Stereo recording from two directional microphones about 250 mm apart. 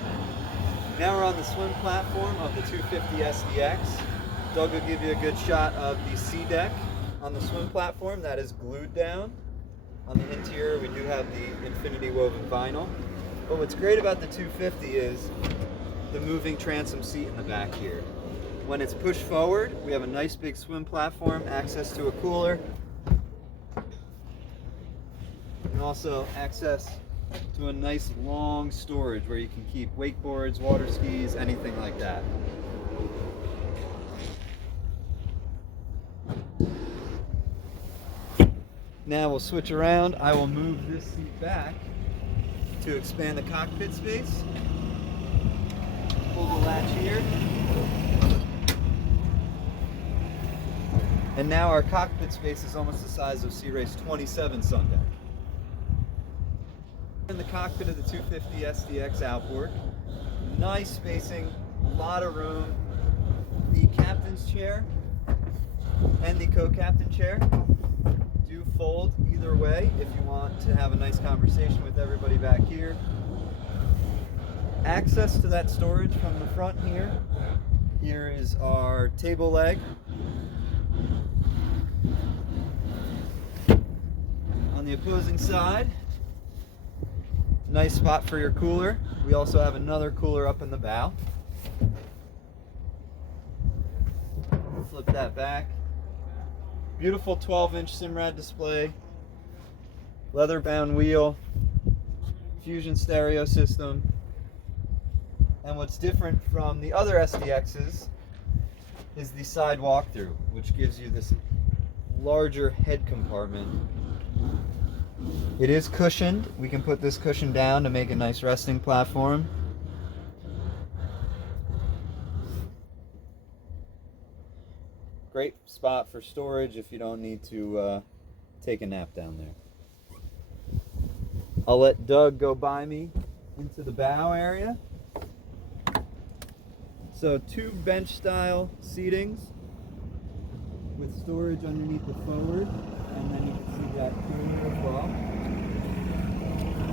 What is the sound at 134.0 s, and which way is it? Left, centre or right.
Speech, right.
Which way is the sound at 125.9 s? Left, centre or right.
Left.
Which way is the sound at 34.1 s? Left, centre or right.
Left.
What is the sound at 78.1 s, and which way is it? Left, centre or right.
Speech, right.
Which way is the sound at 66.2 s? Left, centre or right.
Centre.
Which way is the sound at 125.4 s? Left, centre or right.
Left.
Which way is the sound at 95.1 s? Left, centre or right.
Centre.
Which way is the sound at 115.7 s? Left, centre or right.
Centre.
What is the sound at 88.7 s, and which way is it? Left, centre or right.
Speech, centre.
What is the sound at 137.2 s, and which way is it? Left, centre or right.
Speech, right.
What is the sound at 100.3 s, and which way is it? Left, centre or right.
Speech, centre.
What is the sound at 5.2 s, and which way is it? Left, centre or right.
Speech, centre.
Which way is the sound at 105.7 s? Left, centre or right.
Left.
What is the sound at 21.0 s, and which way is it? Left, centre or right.
Speech, centre.